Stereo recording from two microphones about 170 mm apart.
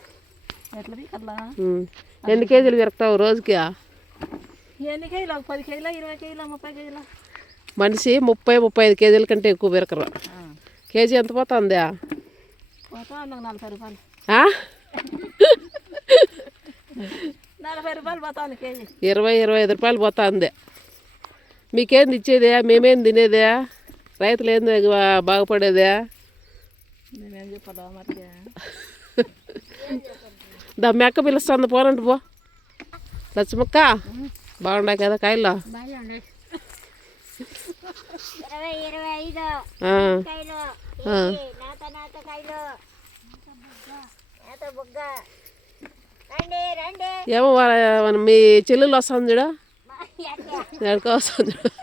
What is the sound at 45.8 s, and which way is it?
Speech, 10° right (ahead or behind).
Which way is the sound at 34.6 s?
5° right (ahead or behind).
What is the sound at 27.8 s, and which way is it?
Speech, 5° left (ahead or behind).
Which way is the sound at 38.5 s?
5° left (ahead or behind).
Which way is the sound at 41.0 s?
5° right (ahead or behind).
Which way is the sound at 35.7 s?
75° right (ahead or behind).